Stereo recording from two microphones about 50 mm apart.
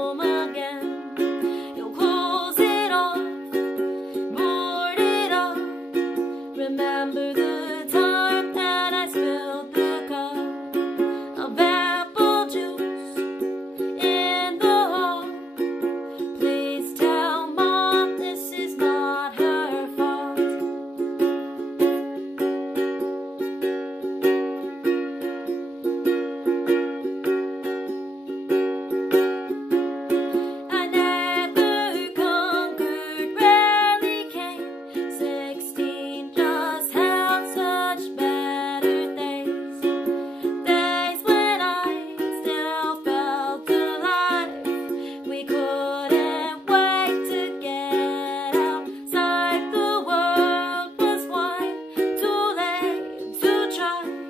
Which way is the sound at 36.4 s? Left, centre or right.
Centre.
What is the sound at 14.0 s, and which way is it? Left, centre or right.
Music, centre.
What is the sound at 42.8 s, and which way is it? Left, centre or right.
Music, centre.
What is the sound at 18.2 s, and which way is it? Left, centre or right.
Music, left.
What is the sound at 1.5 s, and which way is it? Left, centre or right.
Music, centre.